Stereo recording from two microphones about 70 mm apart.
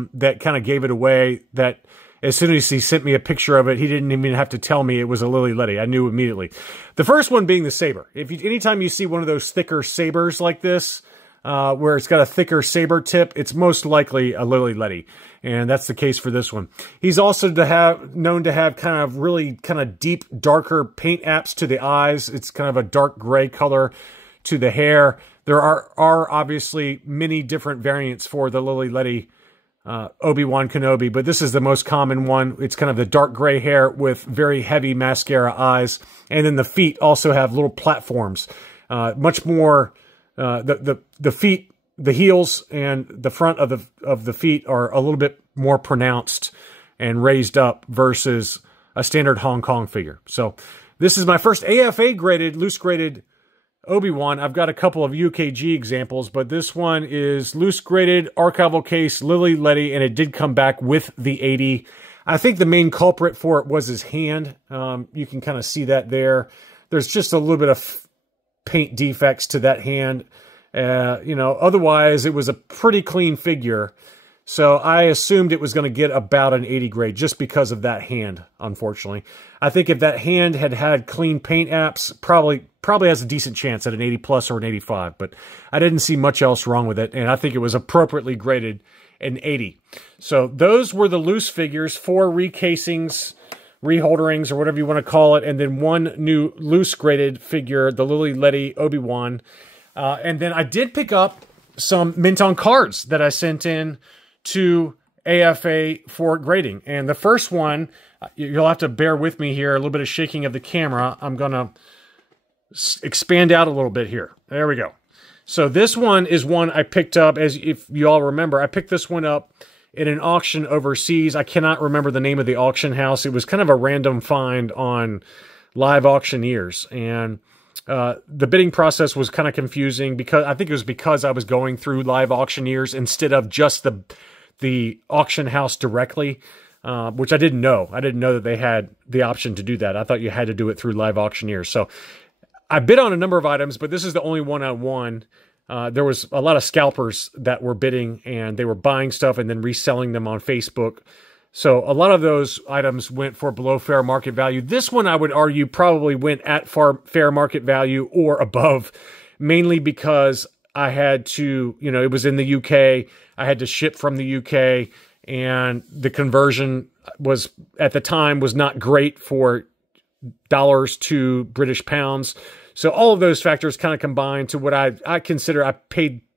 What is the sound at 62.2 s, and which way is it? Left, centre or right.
Speech, right.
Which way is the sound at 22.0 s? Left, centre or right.
Right.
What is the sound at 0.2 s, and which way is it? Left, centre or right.
Speech, right.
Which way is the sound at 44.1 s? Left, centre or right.
Right.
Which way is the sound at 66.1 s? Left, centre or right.
Right.